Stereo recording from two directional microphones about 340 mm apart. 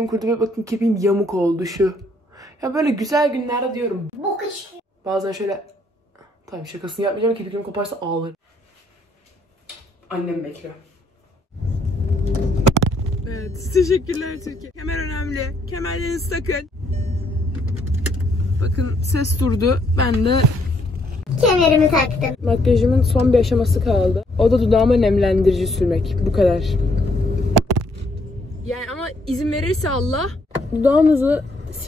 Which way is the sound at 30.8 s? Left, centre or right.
Centre.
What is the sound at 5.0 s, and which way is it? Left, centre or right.
Speech, centre.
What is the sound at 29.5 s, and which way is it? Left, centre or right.
A woman's voice, left.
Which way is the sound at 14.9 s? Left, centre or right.
Right.